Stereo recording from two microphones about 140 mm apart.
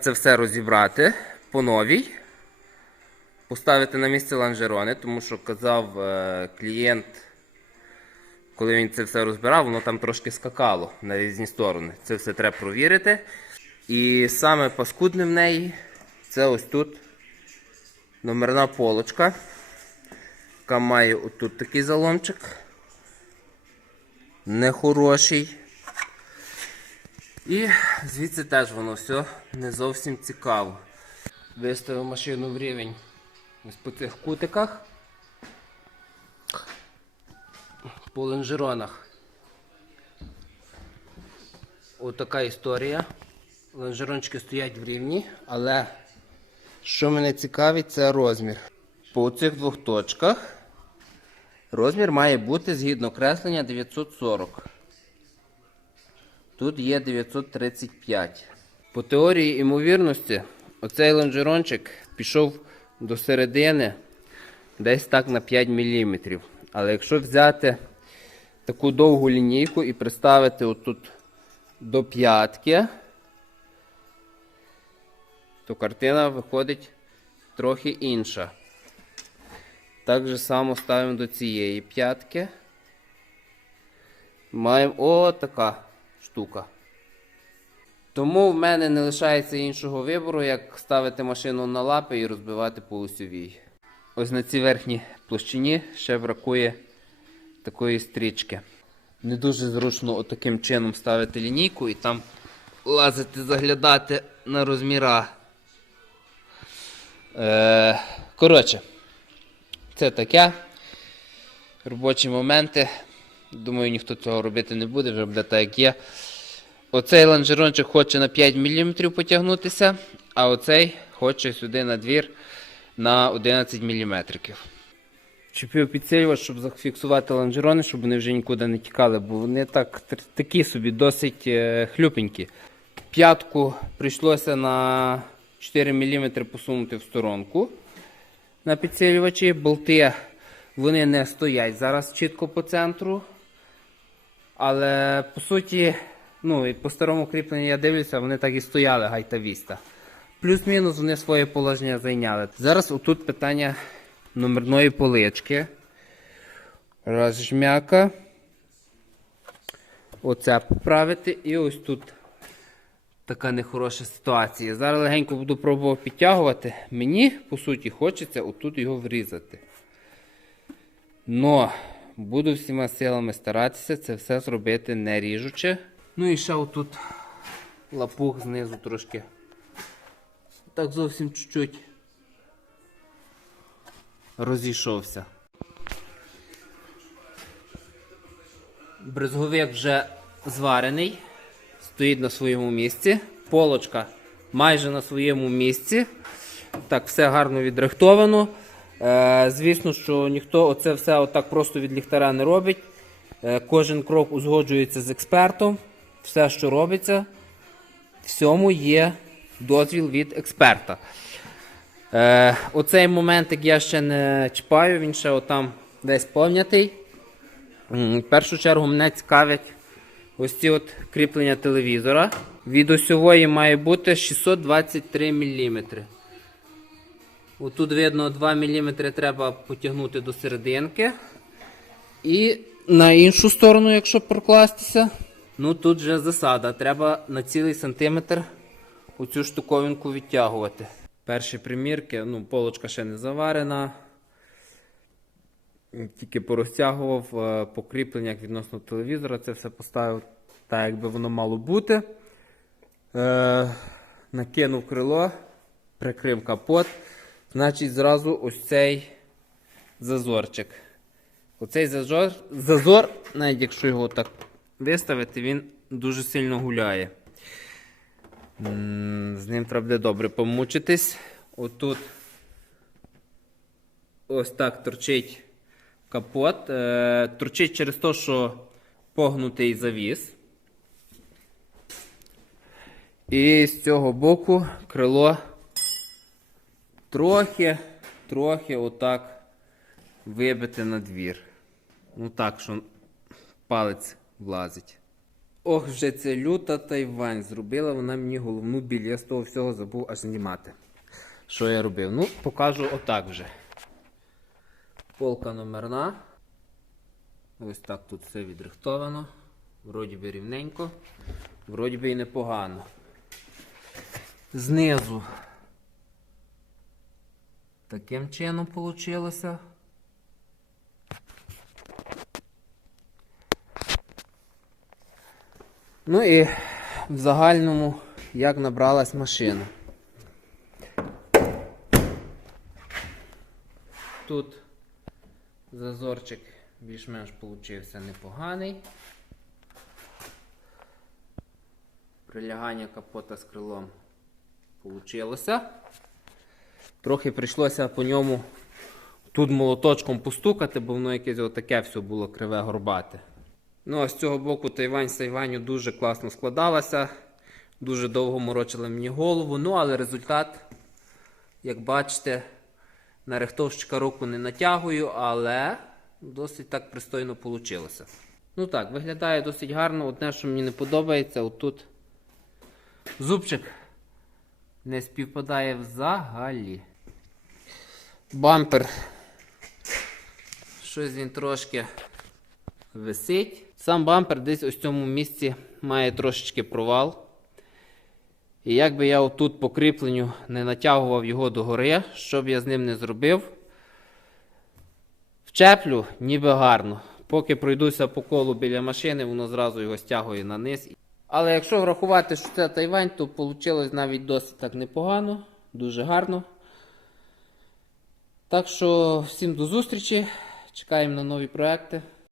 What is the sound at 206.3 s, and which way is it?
Speech, 15° right (ahead or behind).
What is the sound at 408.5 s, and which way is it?
Speech, 45° left (ahead or behind).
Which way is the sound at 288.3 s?
5° left (ahead or behind).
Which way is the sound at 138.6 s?
15° left (ahead or behind).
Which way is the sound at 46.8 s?
45° left (ahead or behind).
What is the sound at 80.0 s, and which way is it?
Speech, 15° left (ahead or behind).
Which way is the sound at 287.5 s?
15° left (ahead or behind).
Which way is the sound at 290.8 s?
10° right (ahead or behind).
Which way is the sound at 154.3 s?
10° left (ahead or behind).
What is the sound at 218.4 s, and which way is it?
Speech, 35° left (ahead or behind).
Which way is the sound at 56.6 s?
15° left (ahead or behind).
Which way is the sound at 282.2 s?
15° left (ahead or behind).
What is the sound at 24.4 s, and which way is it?
Speech, 20° left (ahead or behind).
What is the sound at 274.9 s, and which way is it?
Speech, centre (ahead or behind).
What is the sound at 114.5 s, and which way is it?
Speech, 10° left (ahead or behind).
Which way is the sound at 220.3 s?
5° left (ahead or behind).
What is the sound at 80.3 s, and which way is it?
A man's voice, centre (ahead or behind).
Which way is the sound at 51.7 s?
20° left (ahead or behind).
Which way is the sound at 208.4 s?
15° right (ahead or behind).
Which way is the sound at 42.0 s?
5° left (ahead or behind).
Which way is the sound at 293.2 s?
5° right (ahead or behind).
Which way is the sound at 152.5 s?
30° left (ahead or behind).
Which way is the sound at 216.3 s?
35° left (ahead or behind).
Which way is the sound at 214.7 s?
15° left (ahead or behind).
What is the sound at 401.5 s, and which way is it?
Speech, 15° left (ahead or behind).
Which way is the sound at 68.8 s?
10° left (ahead or behind).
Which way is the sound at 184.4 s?
25° left (ahead or behind).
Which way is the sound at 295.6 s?
Centre (ahead or behind).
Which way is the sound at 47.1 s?
35° left (ahead or behind).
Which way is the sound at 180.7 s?
15° left (ahead or behind).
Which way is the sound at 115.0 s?
25° left (ahead or behind).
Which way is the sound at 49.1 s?
15° left (ahead or behind).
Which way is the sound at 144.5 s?
10° left (ahead or behind).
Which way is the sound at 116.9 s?
10° left (ahead or behind).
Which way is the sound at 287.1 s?
30° left (ahead or behind).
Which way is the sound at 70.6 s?
10° right (ahead or behind).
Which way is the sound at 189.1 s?
5° right (ahead or behind).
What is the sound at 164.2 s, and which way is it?
Speech, 15° left (ahead or behind).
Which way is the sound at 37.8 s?
5° left (ahead or behind).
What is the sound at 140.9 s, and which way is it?
A man's voice, 15° left (ahead or behind).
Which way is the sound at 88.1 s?
Centre (ahead or behind).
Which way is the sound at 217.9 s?
20° left (ahead or behind).